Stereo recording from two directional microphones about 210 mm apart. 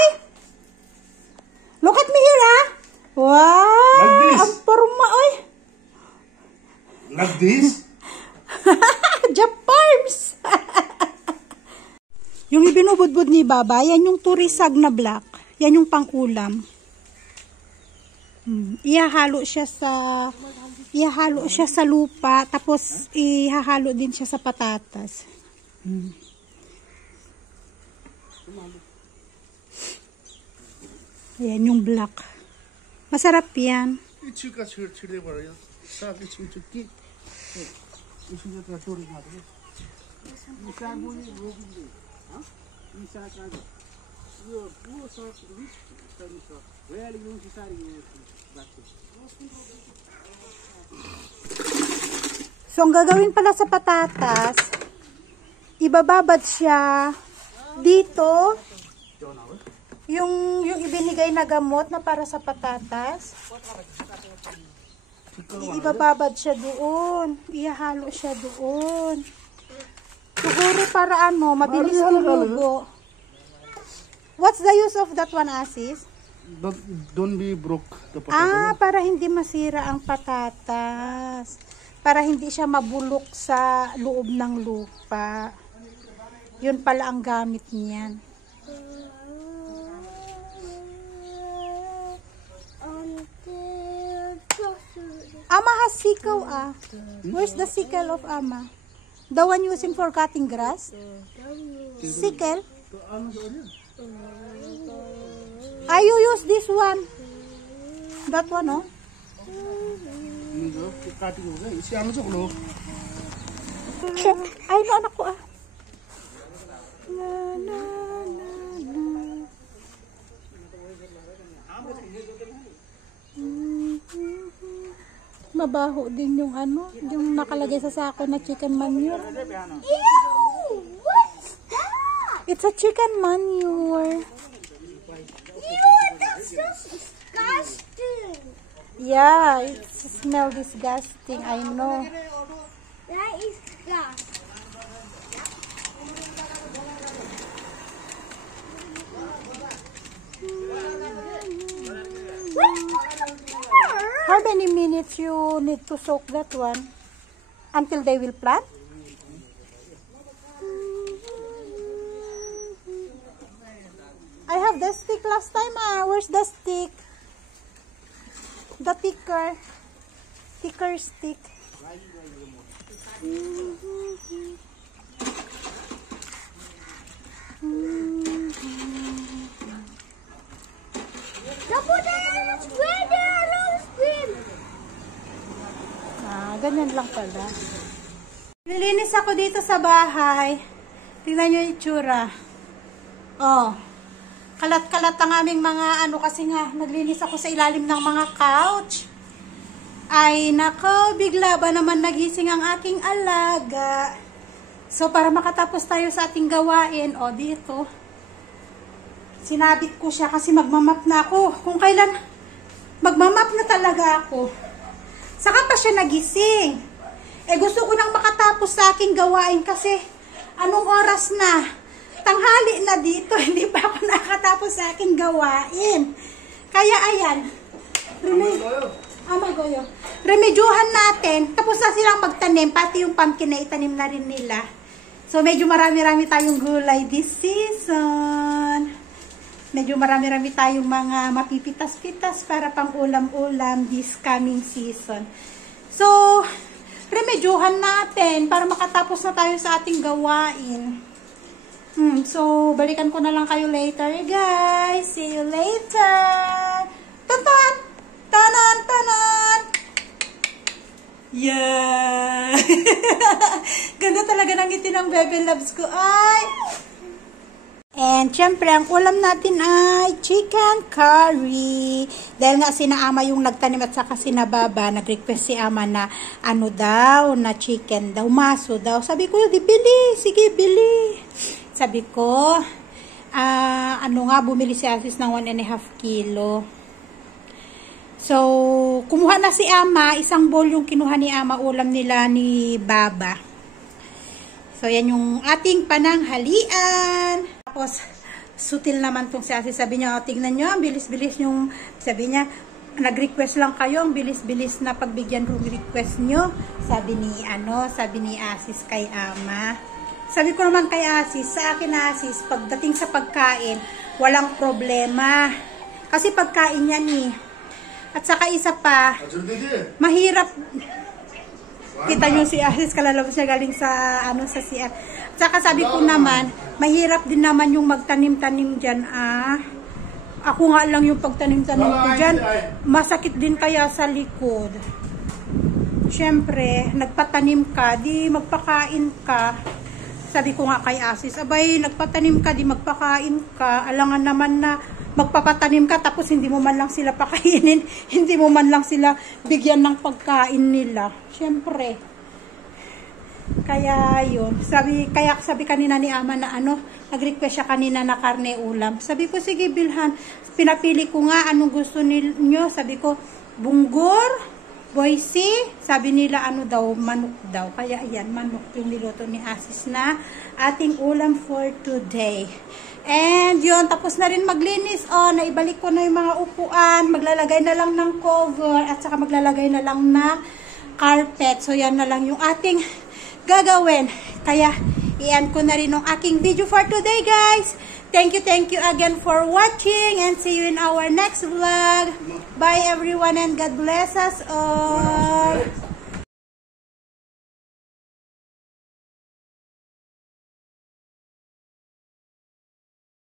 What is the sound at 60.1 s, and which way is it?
A woman's voice, 5° right (ahead or behind).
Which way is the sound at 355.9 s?
10° left (ahead or behind).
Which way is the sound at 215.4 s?
10° left (ahead or behind).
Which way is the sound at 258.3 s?
25° left (ahead or behind).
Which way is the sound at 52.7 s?
10° right (ahead or behind).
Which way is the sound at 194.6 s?
Centre (ahead or behind).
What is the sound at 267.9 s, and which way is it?
A child's voice, 10° left (ahead or behind).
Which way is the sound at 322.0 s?
5° left (ahead or behind).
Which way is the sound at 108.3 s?
5° right (ahead or behind).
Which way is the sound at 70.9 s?
5° right (ahead or behind).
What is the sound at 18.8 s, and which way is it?
A woman's voice, 5° left (ahead or behind).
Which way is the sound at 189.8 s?
10° left (ahead or behind).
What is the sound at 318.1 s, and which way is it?
A woman's voice, 5° left (ahead or behind).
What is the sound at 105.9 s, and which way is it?
A woman's voice, 5° right (ahead or behind).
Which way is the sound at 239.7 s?
10° left (ahead or behind).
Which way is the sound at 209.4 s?
10° left (ahead or behind).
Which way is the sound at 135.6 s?
45° left (ahead or behind).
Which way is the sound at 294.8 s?
5° left (ahead or behind).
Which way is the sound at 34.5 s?
60° left (ahead or behind).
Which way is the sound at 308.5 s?
10° left (ahead or behind).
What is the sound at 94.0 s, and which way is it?
Hands, 40° left (ahead or behind).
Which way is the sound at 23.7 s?
20° left (ahead or behind).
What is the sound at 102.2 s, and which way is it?
A woman's voice, centre (ahead or behind).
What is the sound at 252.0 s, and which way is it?
A woman's voice, 10° left (ahead or behind).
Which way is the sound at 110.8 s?
45° left (ahead or behind).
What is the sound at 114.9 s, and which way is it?
A woman's voice, 5° right (ahead or behind).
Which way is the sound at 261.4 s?
25° left (ahead or behind).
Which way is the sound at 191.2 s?
10° left (ahead or behind).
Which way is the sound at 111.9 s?
35° left (ahead or behind).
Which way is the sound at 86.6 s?
5° right (ahead or behind).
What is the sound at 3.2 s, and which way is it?
Cat, 15° right (ahead or behind).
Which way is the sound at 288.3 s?
10° left (ahead or behind).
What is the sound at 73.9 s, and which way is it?
A woman's voice, centre (ahead or behind).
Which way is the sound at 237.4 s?
5° left (ahead or behind).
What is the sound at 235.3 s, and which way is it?
A woman's voice, 5° left (ahead or behind).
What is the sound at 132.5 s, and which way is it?
Speech, 10° right (ahead or behind).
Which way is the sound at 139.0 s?
10° right (ahead or behind).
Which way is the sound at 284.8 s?
10° left (ahead or behind).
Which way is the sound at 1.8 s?
15° right (ahead or behind).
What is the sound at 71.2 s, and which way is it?
A woman's voice, 5° right (ahead or behind).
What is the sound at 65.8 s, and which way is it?
A woman's voice, centre (ahead or behind).